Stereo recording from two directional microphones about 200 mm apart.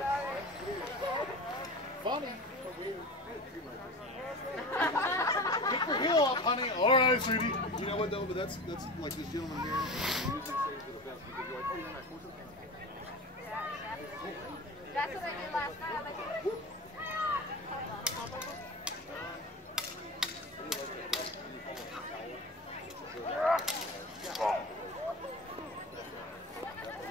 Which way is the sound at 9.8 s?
Centre (ahead or behind).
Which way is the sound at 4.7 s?
15° left (ahead or behind).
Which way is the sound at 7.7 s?
30° left (ahead or behind).